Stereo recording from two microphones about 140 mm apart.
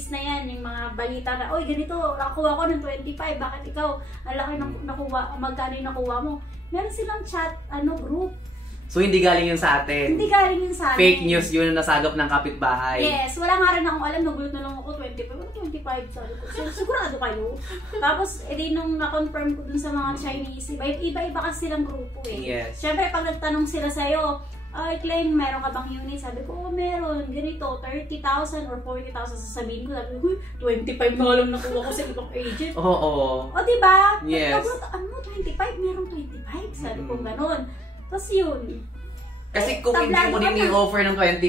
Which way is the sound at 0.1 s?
15° left (ahead or behind).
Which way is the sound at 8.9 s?
Centre (ahead or behind).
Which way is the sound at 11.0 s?
5° right (ahead or behind).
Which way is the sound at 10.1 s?
15° left (ahead or behind).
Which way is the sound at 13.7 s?
15° left (ahead or behind).